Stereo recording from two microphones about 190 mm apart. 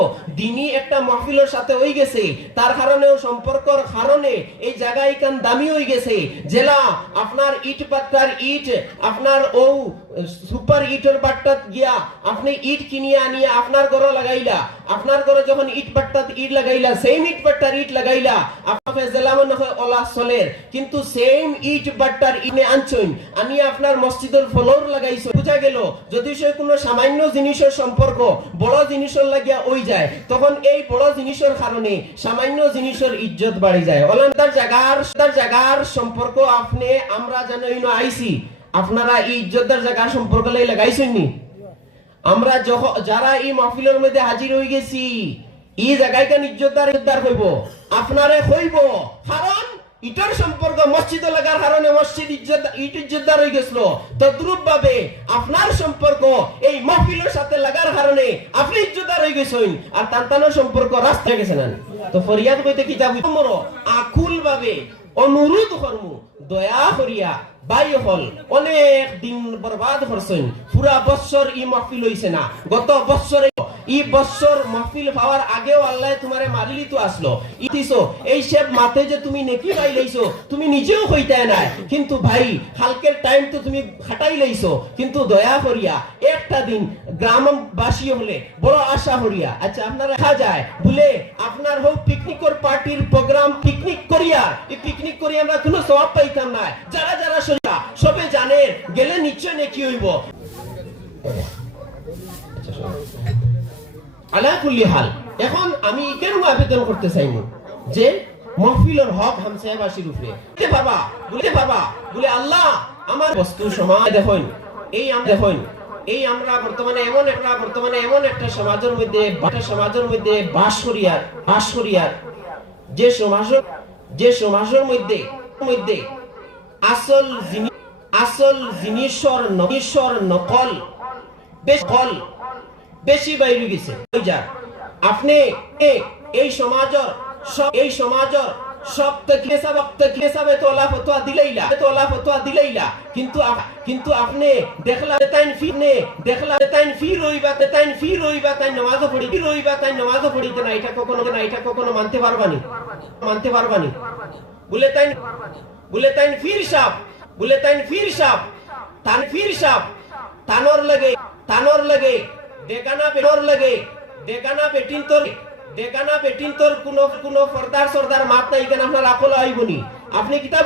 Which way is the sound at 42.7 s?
35° right (ahead or behind).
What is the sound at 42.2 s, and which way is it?
A man's voice, 35° right (ahead or behind).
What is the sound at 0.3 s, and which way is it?
Speech, 35° right (ahead or behind).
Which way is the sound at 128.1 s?
35° right (ahead or behind).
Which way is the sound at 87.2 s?
35° right (ahead or behind).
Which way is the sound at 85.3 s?
35° right (ahead or behind).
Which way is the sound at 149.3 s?
35° right (ahead or behind).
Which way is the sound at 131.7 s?
35° right (ahead or behind).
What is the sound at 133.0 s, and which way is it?
Speech, 35° right (ahead or behind).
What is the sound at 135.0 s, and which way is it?
Speech, 35° right (ahead or behind).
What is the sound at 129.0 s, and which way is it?
Speech, 35° right (ahead or behind).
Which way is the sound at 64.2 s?
35° right (ahead or behind).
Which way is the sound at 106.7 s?
35° right (ahead or behind).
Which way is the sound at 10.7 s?
35° right (ahead or behind).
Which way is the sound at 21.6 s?
35° right (ahead or behind).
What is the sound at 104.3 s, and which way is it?
A man's voice, 35° right (ahead or behind).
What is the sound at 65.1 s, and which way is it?
Speech, 35° right (ahead or behind).